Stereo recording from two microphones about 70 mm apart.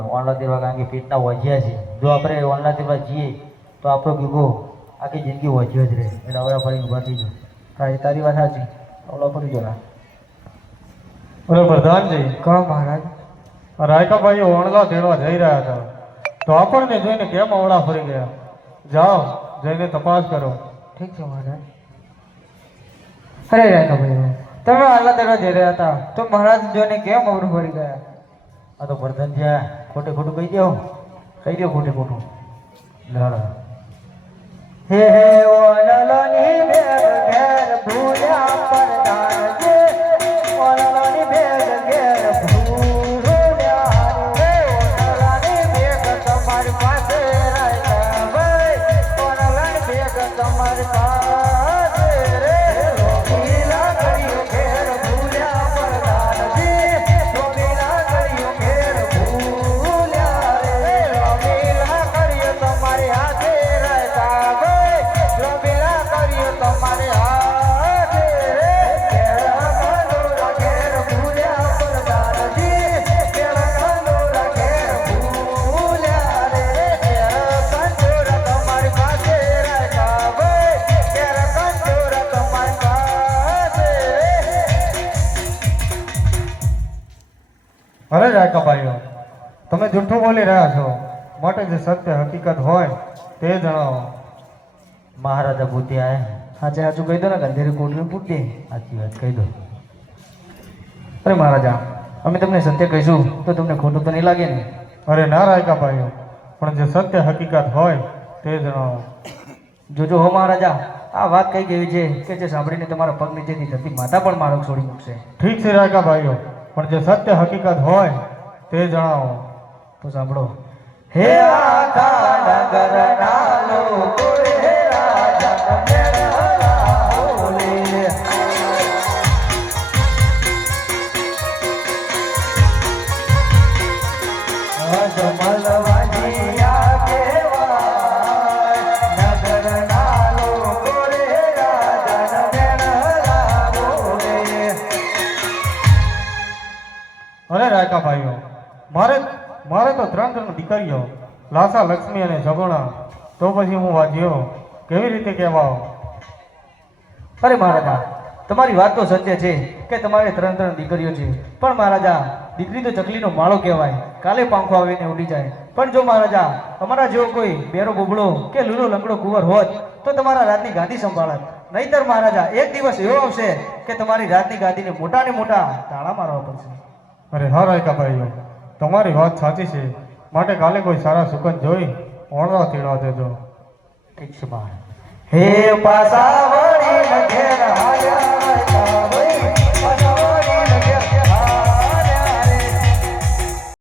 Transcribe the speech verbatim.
Online દેવા કારણ કે પેટના વજ્યા છે. જો આપણે ઓનલાઈન દેવા જઈએ તો આપણો ભેગો આખી જિંદગી વજ્યો જ રહે. એટલે હવે ફરી ઊભા થઈ ગયો. હા તારી વાત સાચી. ઓલો ફરી ગયો ના બોલો પ્રધાનજી. કહો મહારાજ. રાયકાભાઈ ઓણલા તેડવા જઈ રહ્યા હતા તો આપણને જોઈને કેમ ઓળા ફરી ગયા? જાઓ જઈને તપાસ કરો. ઠીક છે મહારાજ. અરે રાયકાભાઈ તમે ઓણલા તેડવા જઈ રહ્યા હતા તો મહારાજ જોઈને કેમ અવરું ફરી ગયા? આ તો પ્રધાનજી ખોટે ખોટું કહી દો કહી દો ખોટે ખોટું. લડા હે હે ઓણલાની બેગ ઘેર ભૂલ્યા પ્રધાનજી. ઓણલાની બેગ ઘેર ભૂલ્યા રે. ઓણલાની બેગ તમારી પાસે રાયકાભાઈ. ઓણલાની બેગ તમારી પાસે રે. રોગીલા ગળીઓ ઘેર ભૂલ્યા પ્રધાનજી. રોગીલા ગળીઓ ઘેર ભૂલ્યા રે. રોગીલા ગળીઓ તમારી હાથે રાયકાભાઈ. રોગીલા ગળીઓ તમારી હાથે રે. કેળા કાંદોરા ઘેર ભૂલ્યા પ્રધાનજી. કેળા કાંદોરા ઘેર ભૂલ્યા રે. કેળા કાંદોરા તમારી પાસે રાયકાભાઈ. કેળા કાંદોરા તમારી પાસે રે. અરે રાયકાભાઈઓ તમે જૂઠું બોલી રહ્યા છો. માટે જે સત્ય હકીકત હોય તે જણાવો. મહારાજા ભૂતિયા સાચે સાચું કહી દો ને. ગંધેરી કોટરી પૂછે સાચી વાત કહી દો. અરે મહારાજા અમે તમને સત્ય કહીશું તો તમને ખોટું તો નહીં લાગે ને? અરે ના રાયકાભાઈઓ પણ જે સત્ય હકીકત હોય તે જણાવો. જોજો હો મહારાજા આ વાત કઈ કેવી છે કે જે સાંભળીને તમારા પગ નીચેથી ધરતી માતા પણ માર્ગ છોડી મૂકશે. ઠીક છે રાયકાભાઈઓ પણ જે સત્ય હકીકત હોય તે જણાવો. તો સાંભળો. હે આખા નગરના લોકો હે રાજા મેળા બોલે. અજમલવાજીયા કહેવાય નગરના લોકો રે રાજા મેળા બોલે. અરે રાયકાભાઈઓ મારે મારે તો ત્રણ ત્રણ દીકરીઓ લાસા લક્ષ્મી અને સગુણા. તો પછી હું વાજ્યો કેવી રીતે કહેવાઓ? અરે મહારાજા તમારી વાત તો સત્ય છે કે તમારે ત્રણ ત્રણ દીકરીઓ છે પણ મહારાજા દીકરી તો ચકલીનો માળો કહેવાય. કાલે પાંખો આવીને ઉડી જાય. પણ જો મહારાજા અમારા જેવો કોઈ બેરો બોબડો કે લૂલો લંગડો કુંવર હોત તો તમારા રાજની ગાદી સંભાળત. નહીતર મહારાજા એક દિવસ એવો આવશે કે તમારી રાજની ગાદીને મોટા ને મોટા તાળા મારવા પડશે. અરે હા રાયકાભાઈઓ તમારી વાત સાચી છે. માટે કાલે કોઈ સારા સુકન જોઈ ઓણવા તેડવા દેજો. ઠીક છે બા. હે પાસાવડી ઘેર હાલ્યા રાયકાભાઈ. પાસાવડી ઘેર હાલ્યા રે.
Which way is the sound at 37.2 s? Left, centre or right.
Left.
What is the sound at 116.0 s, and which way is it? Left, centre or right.
A man's voice, left.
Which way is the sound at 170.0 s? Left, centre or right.
Centre.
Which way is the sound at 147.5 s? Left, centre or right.
Left.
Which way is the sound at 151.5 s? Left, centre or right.
Left.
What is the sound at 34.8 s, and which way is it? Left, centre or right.
Speech, left.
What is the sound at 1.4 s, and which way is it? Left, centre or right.
A man's voice, left.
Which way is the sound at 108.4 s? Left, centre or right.
Left.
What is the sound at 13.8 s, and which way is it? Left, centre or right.
A man's voice, left.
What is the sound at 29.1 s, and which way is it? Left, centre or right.
A man's voice, left.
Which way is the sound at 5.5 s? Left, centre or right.
Left.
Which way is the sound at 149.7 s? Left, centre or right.
Left.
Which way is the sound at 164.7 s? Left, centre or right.
Left.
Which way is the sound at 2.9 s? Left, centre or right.
Left.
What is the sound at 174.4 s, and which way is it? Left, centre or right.
A man's voice, centre.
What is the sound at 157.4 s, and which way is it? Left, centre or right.
A man's voice, left.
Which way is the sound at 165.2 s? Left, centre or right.
Left.